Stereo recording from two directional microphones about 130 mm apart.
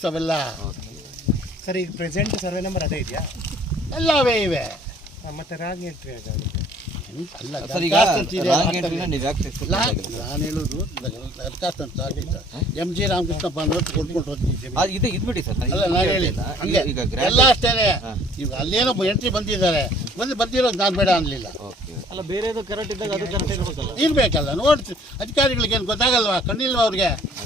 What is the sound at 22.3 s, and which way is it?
Speech, 35° right (ahead or behind).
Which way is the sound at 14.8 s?
15° left (ahead or behind).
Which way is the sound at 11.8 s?
5° left (ahead or behind).